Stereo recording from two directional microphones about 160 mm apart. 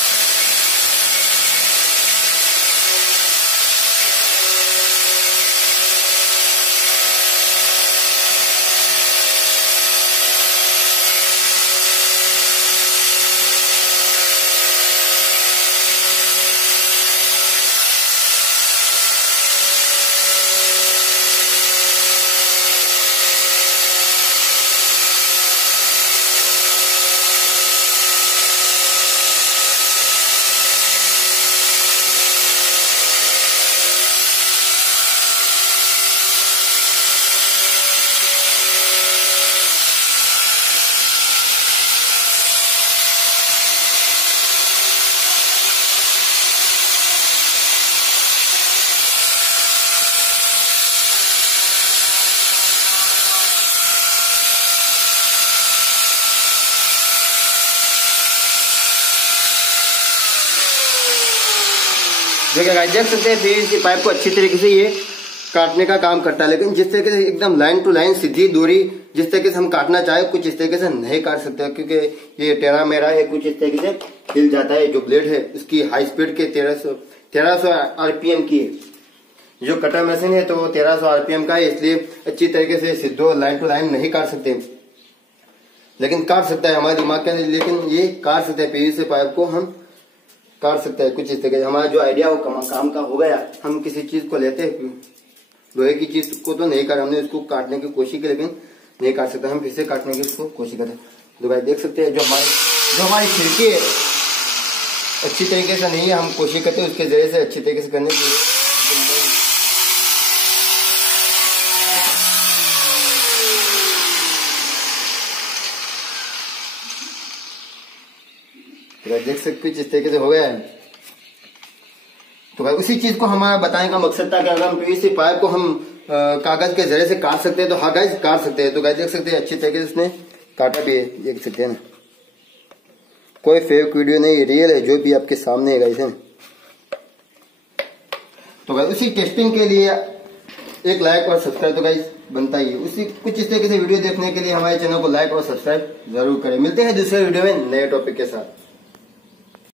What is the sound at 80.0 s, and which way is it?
A man's voice, 20° right (ahead or behind).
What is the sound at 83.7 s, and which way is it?
A man's voice, 5° right (ahead or behind).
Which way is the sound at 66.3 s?
15° left (ahead or behind).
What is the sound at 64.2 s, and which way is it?
A man's voice, 5° left (ahead or behind).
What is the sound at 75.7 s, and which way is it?
A man's voice, centre (ahead or behind).